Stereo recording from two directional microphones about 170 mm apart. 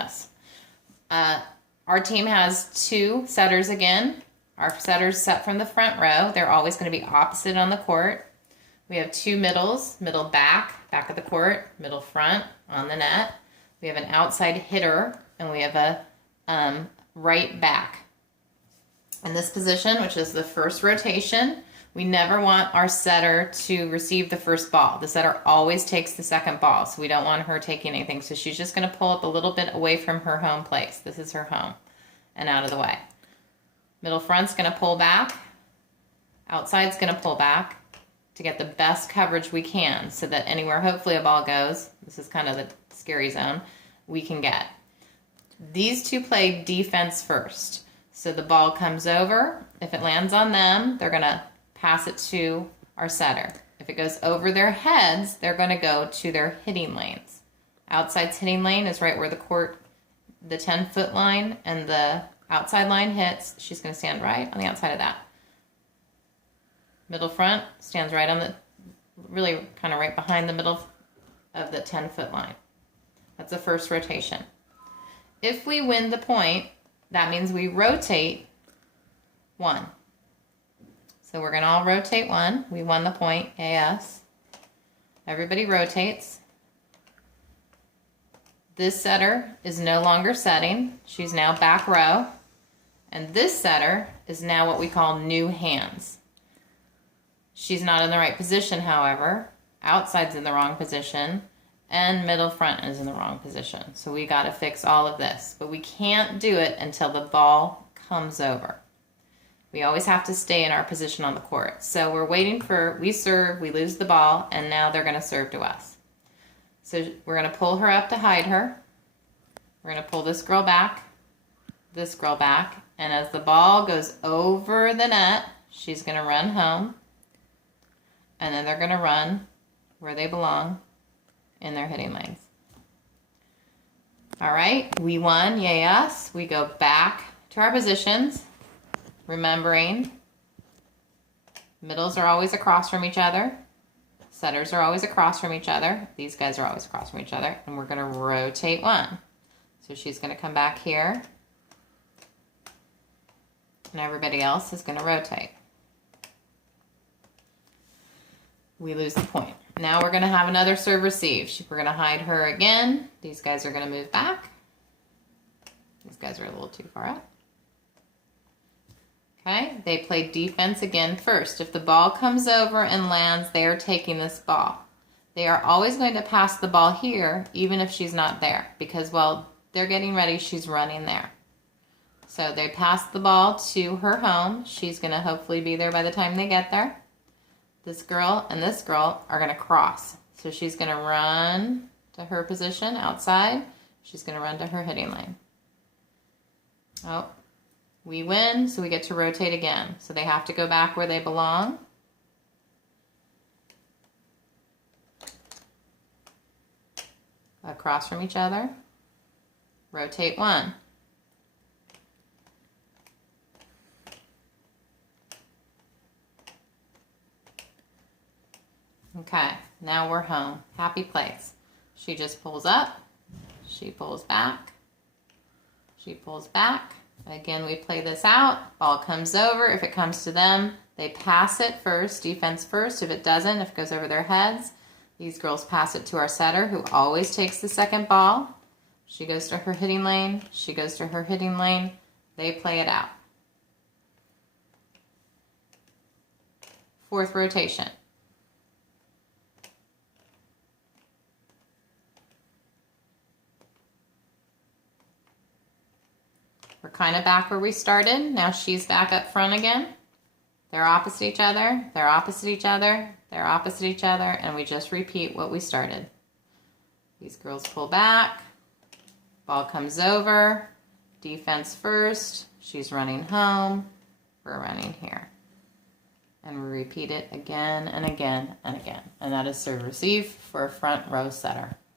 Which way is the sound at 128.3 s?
35° left (ahead or behind).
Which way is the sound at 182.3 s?
30° left (ahead or behind).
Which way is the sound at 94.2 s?
40° left (ahead or behind).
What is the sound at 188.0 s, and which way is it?
Speech, 25° left (ahead or behind).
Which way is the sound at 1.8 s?
45° left (ahead or behind).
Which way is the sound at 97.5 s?
40° left (ahead or behind).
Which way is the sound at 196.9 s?
25° left (ahead or behind).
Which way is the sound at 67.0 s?
40° left (ahead or behind).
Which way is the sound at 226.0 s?
25° left (ahead or behind).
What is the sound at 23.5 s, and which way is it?
Speech, 45° left (ahead or behind).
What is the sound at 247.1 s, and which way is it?
Speech, 25° left (ahead or behind).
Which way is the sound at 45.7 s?
45° left (ahead or behind).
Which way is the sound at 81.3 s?
40° left (ahead or behind).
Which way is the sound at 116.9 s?
40° left (ahead or behind).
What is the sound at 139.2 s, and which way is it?
Speech, 30° left (ahead or behind).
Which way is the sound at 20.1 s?
55° left (ahead or behind).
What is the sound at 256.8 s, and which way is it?
Speech, 25° left (ahead or behind).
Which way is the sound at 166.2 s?
25° left (ahead or behind).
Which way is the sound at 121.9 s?
35° left (ahead or behind).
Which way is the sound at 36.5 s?
45° left (ahead or behind).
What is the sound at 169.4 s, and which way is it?
Speech, 30° left (ahead or behind).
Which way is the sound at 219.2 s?
25° left (ahead or behind).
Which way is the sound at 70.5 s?
40° left (ahead or behind).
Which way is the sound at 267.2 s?
25° left (ahead or behind).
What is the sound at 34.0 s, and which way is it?
Speech, 45° left (ahead or behind).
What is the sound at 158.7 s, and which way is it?
Speech, 35° left (ahead or behind).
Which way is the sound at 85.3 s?
40° left (ahead or behind).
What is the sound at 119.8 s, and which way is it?
A woman's voice, 40° left (ahead or behind).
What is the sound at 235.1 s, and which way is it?
Speech, 20° left (ahead or behind).